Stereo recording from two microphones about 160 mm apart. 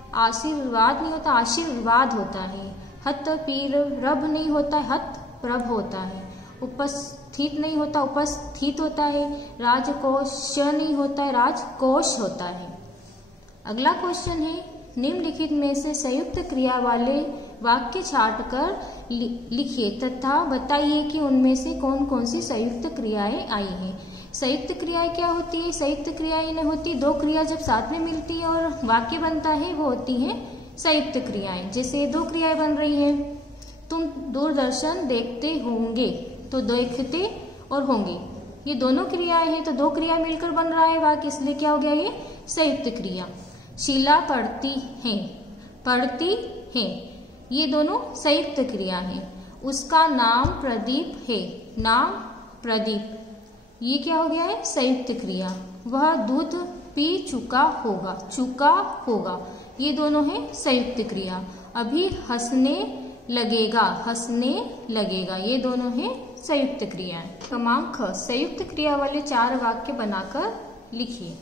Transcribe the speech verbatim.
आशीर्वाद नहीं होता, आशीर्वाद होता है। हत पीर रब नहीं होता, हत प्रभ होता है। उपस्थित नहीं होता, उपस्थित होता है। राजकोष नहीं होता है, राजकोष होता है। अगला क्वेश्चन है, निम्नलिखित में से संयुक्त क्रिया वाले वाक्य छांटकर लिखिए तथा बताइए कि उनमें से कौन कौन सी संयुक्त क्रियाएं आई हैं। संयुक्त क्रियाएं क्या होती है? संयुक्त क्रियाएं नहीं होती, दो क्रिया जब साथ में मिलती है और वाक्य बनता है वो होती है संयुक्त क्रियाएं। जैसे दो क्रियाएं बन रही हैं, तुम दूरदर्शन देखते होंगे, तो देखते और होंगे, ये दोनों क्रियाएं हैं, तो दो क्रिया मिलकर बन रहा है वाक्य, इसलिए क्या हो गया ये संयुक्त क्रिया। शीला पढ़ती है, पढ़ती है, ये दोनों संयुक्त क्रिया हैं। उसका नाम प्रदीप है, नाम प्रदीप, ये क्या हो गया है संयुक्त क्रिया। वह दूध पी चुका होगा, चुका होगा, ये दोनों हैं संयुक्त क्रिया। अभी हंसने लगेगा, हंसने लगेगा, ये दोनों हैं संयुक्त क्रियाएं। क्रमांक ख, संयुक्त क्रिया वाले चार वाक्य बनाकर लिखिए।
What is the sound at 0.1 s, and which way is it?
A woman's voice, 20° left (ahead or behind).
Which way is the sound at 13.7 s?
20° left (ahead or behind).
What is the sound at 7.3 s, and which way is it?
A woman's voice, 20° left (ahead or behind).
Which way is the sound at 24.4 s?
25° left (ahead or behind).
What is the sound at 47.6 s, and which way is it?
A woman's voice, 25° left (ahead or behind).